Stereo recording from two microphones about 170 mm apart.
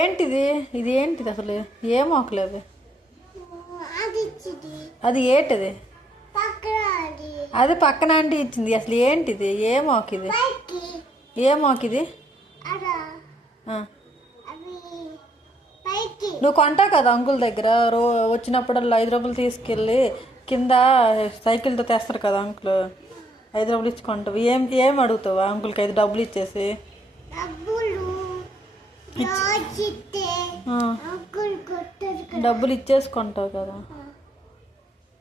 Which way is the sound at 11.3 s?
40° left (ahead or behind).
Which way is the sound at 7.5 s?
35° left (ahead or behind).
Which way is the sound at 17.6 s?
30° left (ahead or behind).